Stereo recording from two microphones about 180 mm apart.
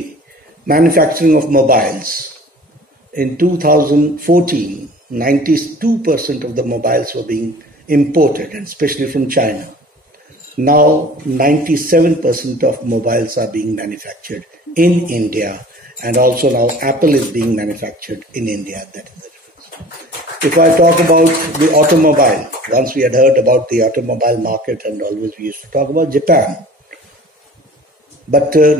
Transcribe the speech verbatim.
manufacturing of mobiles. In two thousand fourteen, ninety-two percent of the mobiles were being imported, and especially from China. Now, ninety-seven percent of mobiles are being manufactured in India, and also now Apple is being manufactured in India. That is the difference. If I talk about the automobile, once we had heard about the automobile market and always we used to talk about Japan. But uh,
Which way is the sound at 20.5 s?
50° right (ahead or behind).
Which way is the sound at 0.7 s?
50° right (ahead or behind).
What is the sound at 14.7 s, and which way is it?
Speech, 50° right (ahead or behind).